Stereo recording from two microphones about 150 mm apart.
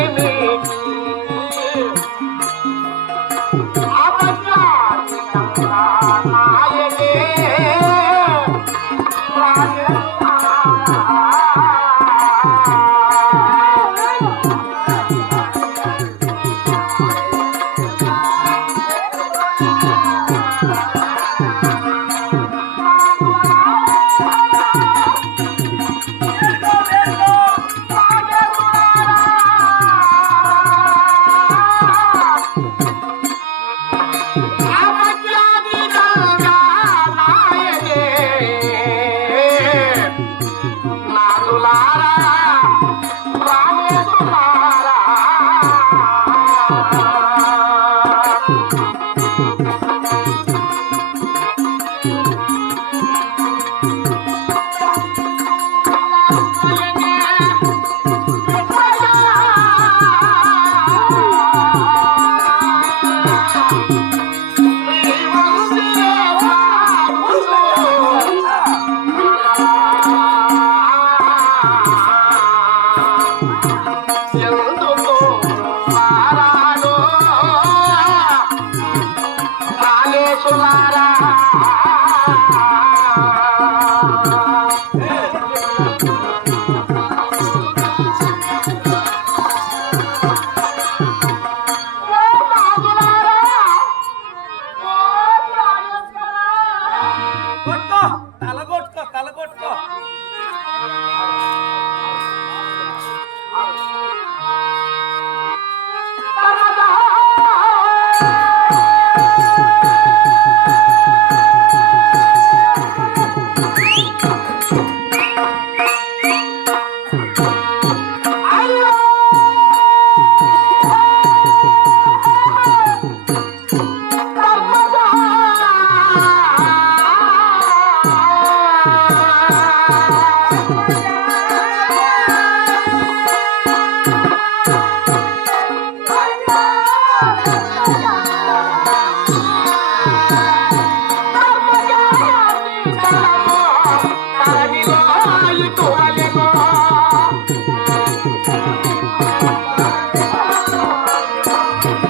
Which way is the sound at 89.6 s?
20° left (ahead or behind).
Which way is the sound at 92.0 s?
25° left (ahead or behind).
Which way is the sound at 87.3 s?
30° left (ahead or behind).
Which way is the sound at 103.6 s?
30° left (ahead or behind).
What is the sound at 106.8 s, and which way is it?
Music, 30° left (ahead or behind).